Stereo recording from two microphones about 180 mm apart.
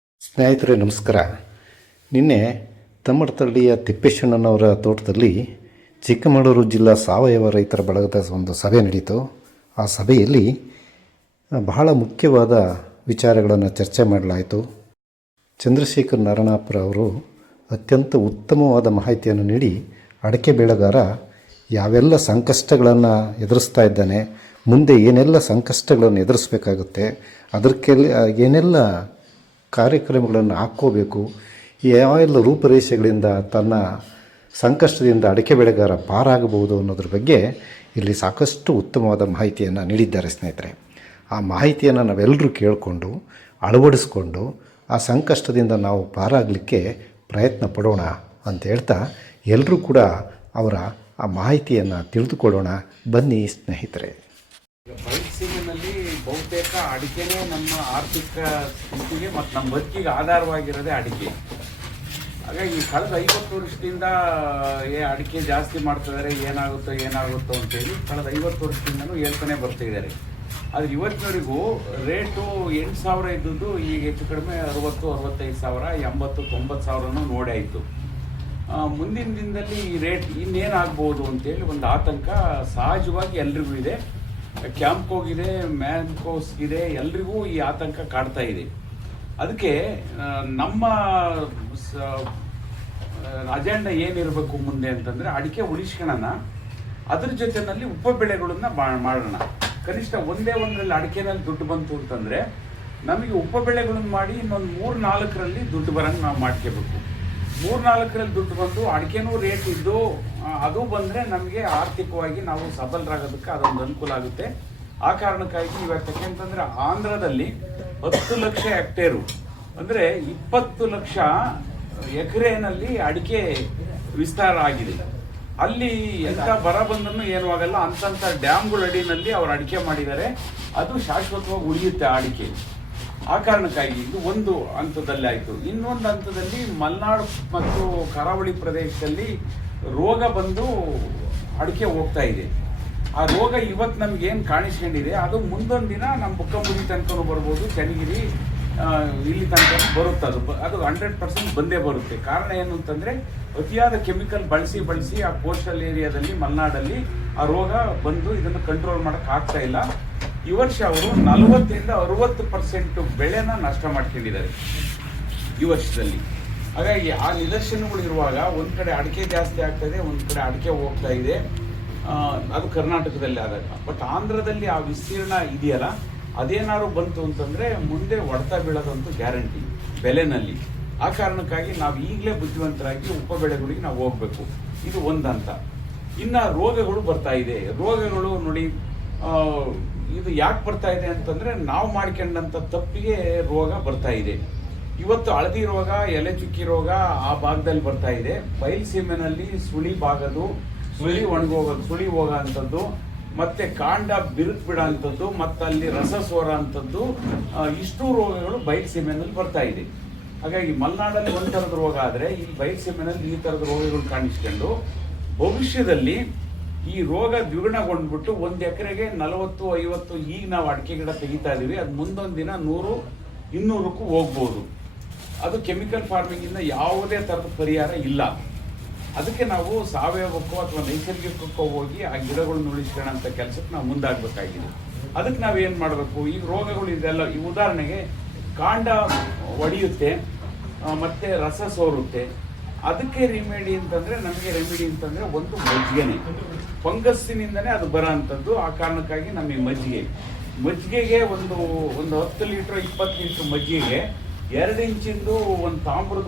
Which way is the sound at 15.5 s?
Centre (ahead or behind).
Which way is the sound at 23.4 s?
20° left (ahead or behind).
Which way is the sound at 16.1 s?
15° left (ahead or behind).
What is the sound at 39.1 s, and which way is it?
Speech, 5° right (ahead or behind).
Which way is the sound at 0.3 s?
20° right (ahead or behind).